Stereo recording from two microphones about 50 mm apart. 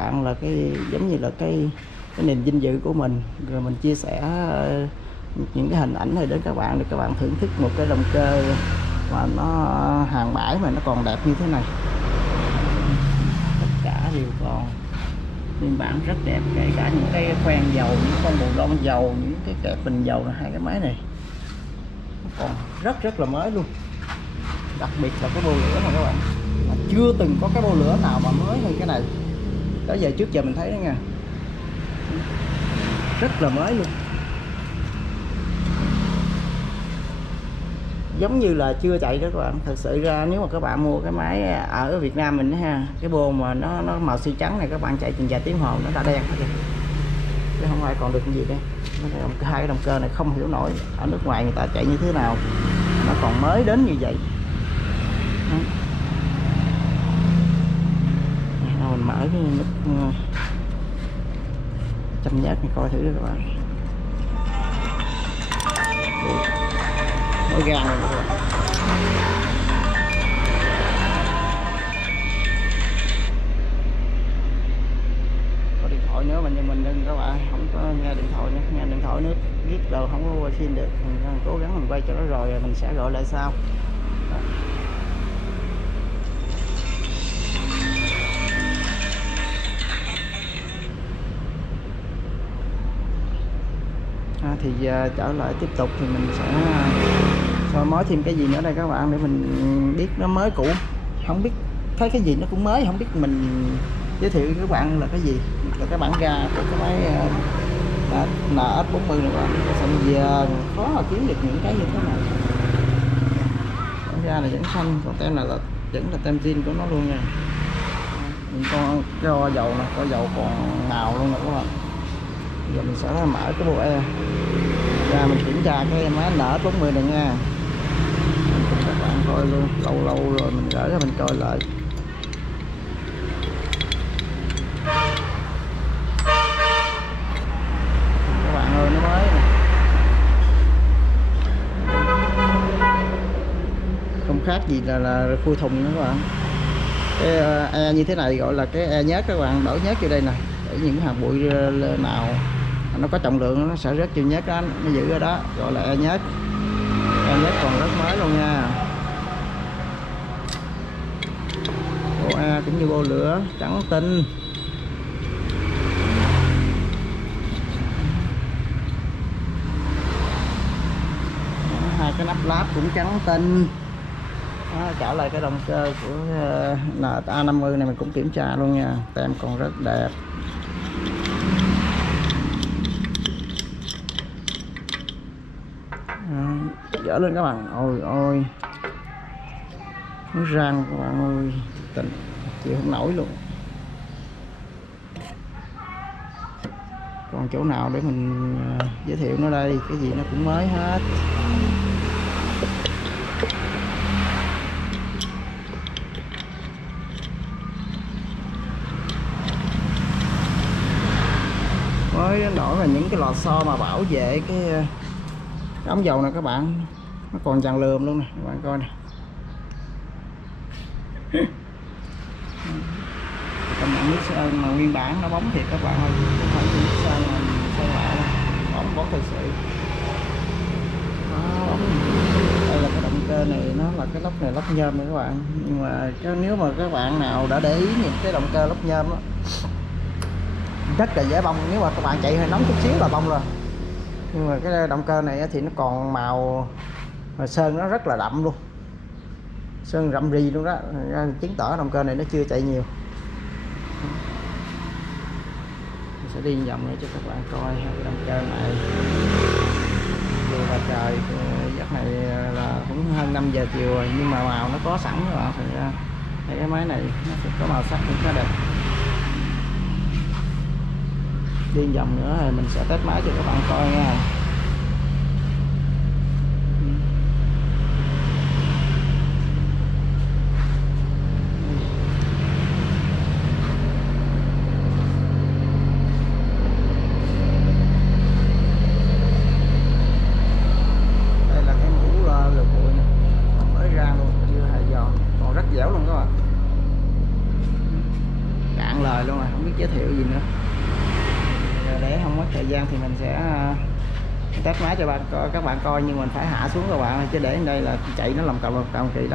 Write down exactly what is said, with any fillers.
Bạn là cái giống như là cái cái niềm vinh dự của mình, rồi mình chia sẻ những cái hình ảnh này đến các bạn để các bạn thưởng thức một cái động cơ mà nó hàng bãi mà nó còn đẹp như thế này. Tất cả đều còn nguyên bản rất đẹp, kể cả những cái khoen dầu, những con bồn đôn dầu, những cái kẹp bình dầu là hai cái máy này nó còn rất rất là mới luôn. Đặc biệt là cái bô lửa này các bạn, mà chưa từng có cái bô lửa nào mà mới hơn cái này. Đó giờ trước giờ mình thấy đó nha, rất là mới luôn, giống như là chưa chạy đó các bạn. Thật sự ra nếu mà các bạn mua cái máy ở Việt Nam mình ha, cái bô mà nó nó màu xi trắng này, các bạn chạy chừng vài tiếng hồ nó đã đen hết rồi, chứ không ai còn được cái gì đây. Hai cái động cơ này không hiểu nổi ở nước ngoài người ta chạy như thế nào nó còn mới đến như vậy. Mình mở cái nút chăm nhát này coi thử các bạn. Mỗi gan này các bạn. Có điện thoại nữa mình mình đừng các bạn, không có nghe điện thoại nữa, nghe điện thoại nữa viết đâu không có quay phim được. Mình cố gắng mình quay cho nó rồi mình sẽ gọi lại sau. À, thì uh, trở lại tiếp tục thì mình sẽ soi mói thêm cái gì nữa đây các bạn để mình biết nó mới cũ. Không biết thấy cái gì nó cũng mới, không biết mình giới thiệu với các bạn là cái gì. Là cái bản ga của cái máy uh, N S bốn mươi này các bạn. Bây giờ khó mà kiếm được những cái như thế này. Bản ga này vẫn xanh, còn tem này là vẫn là tem zin của nó luôn nha. Mình có cho dầu nè, có dầu còn màu luôn nè các bạn. Giờ mình sẽ mở cái bộ e ra mình kiểm tra cái máy N S bốn mươi này nha. Các bạn coi luôn, lâu lâu rồi mình gửi ra mình coi lại. Các bạn ơi, nó mới nè, không khác gì là là khui thùng nữa các bạn. Cái e như thế này gọi là cái e nhớt các bạn, đổ nhớt vô đây nè để những hạt bụi nào nó có trọng lượng nó sẽ rớt vô nhớt đó, nó giữ ở đó, gọi là e nhớt. E nhớt còn rất mới luôn nha. Bộ e cũng như bô lửa trắng tinh. Hai cái nắp láp cũng trắng tinh. Đó, trả lại cái động cơ của N A năm mươi này mình cũng kiểm tra luôn nha, tem còn rất đẹp. Dỡ lên các bạn, ôi ôi nó rang các bạn ơi, tình chịu không nổi luôn. Còn chỗ nào để mình giới thiệu nó đây, cái gì nó cũng mới hết. Mới nổi là những cái lò xo mà bảo vệ cái cái ống dầu này các bạn, nó còn tràn lườm luôn nè các bạn coi nè. Công nhận nước sơn mà nguyên bản nó bóng thiệt các bạn ơi, không phải nước sơn mà sơn lại đâu, bóng bóng thật sự. Đó, bóng. Đây là cái động cơ này, nó là cái lốc này lốc nhôm này các bạn, nhưng mà cái, nếu mà các bạn nào đã để ý những cái động cơ lốc nhôm đó rất là dễ bong, nếu mà các bạn chạy hơi nóng chút xíu là bong rồi. Nhưng mà cái động cơ này thì nó còn màu mà sơn nó rất là đậm luôn, sơn rậm rì luôn đó, chứng tỏ động cơ này nó chưa chạy nhiều. Mình sẽ đi vòng này cho các bạn coi cái động cơ này. Dù là trời giấc này là cũng hơn năm giờ chiều rồi, nhưng mà màu nó có sẵn các bạn, thành ra cái máy này nó sẽ có màu sắc cũng khá đẹp. Đi vòng nữa thì mình sẽ test máy cho các bạn coi nha. Đây là cái mũ lược bụi này, mới ra luôn, chưa hề giòn, còn rất dẻo luôn các bạn. Cạn lời luôn rồi, không biết giới thiệu gì nữa. Để không mất thời gian thì mình sẽ test máy cho bạn các bạn coi, nhưng mình phải hạ xuống các bạn, chứ để đây là chạy nó lòng còng lòng còng kỳ lắm.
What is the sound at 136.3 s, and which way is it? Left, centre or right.
Toot, right.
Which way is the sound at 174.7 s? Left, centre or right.
Right.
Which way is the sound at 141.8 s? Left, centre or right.
Right.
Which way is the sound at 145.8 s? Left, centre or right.
Right.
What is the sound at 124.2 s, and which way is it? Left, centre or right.
Vehicle, right.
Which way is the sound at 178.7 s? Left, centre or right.
Right.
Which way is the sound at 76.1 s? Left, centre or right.
Centre.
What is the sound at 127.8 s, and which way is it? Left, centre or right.
Vehicle, right.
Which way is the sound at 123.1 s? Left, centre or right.
Centre.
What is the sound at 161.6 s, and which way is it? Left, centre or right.
Vehicle, right.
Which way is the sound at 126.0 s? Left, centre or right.
Right.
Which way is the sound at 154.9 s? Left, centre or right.
Right.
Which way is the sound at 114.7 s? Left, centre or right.
Centre.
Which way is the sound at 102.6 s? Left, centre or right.
Centre.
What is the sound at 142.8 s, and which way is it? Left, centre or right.
Vehicle, right.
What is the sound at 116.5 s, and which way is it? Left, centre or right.
Speech, right.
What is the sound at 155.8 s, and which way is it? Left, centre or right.
Speech, right.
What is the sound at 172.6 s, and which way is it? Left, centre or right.
Speech, right.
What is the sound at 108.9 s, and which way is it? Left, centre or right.
Speech, centre.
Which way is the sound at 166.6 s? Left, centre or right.
Right.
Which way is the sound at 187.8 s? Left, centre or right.
Right.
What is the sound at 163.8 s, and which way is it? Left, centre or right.
Speech, right.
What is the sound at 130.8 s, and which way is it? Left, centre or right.
Speech, centre.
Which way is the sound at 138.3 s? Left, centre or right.
Right.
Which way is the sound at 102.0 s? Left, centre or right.
Right.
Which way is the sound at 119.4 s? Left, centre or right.
Right.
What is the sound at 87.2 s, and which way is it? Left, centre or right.
Music, right.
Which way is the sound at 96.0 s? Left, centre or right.
Right.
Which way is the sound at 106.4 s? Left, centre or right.
Right.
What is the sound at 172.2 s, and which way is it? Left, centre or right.
Speech, right.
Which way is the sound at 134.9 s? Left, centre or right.
Right.